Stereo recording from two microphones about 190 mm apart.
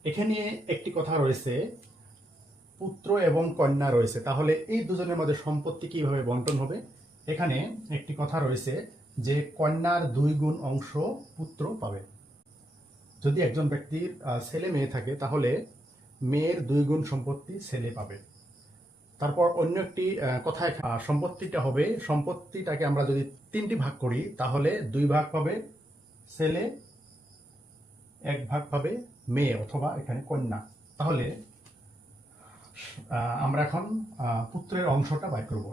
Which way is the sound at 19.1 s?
20° right (ahead or behind).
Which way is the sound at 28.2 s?
10° right (ahead or behind).